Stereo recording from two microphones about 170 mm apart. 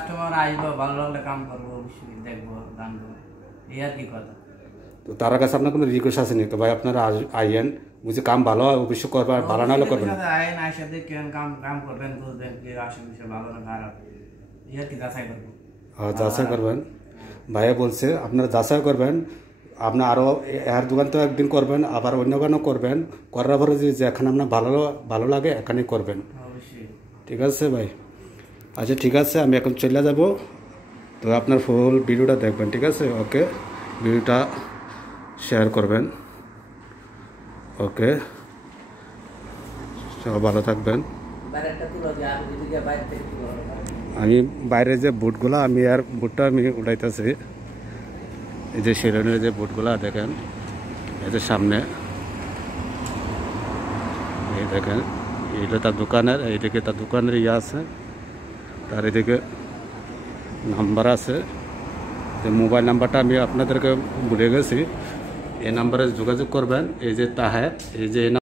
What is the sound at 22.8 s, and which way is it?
Speech, 10° right (ahead or behind).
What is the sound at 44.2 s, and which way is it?
Speech, 30° right (ahead or behind).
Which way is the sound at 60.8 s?
10° right (ahead or behind).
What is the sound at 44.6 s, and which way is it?
Speech, 15° right (ahead or behind).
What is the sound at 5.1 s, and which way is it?
Speech, 10° right (ahead or behind).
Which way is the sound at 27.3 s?
10° right (ahead or behind).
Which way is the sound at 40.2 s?
5° left (ahead or behind).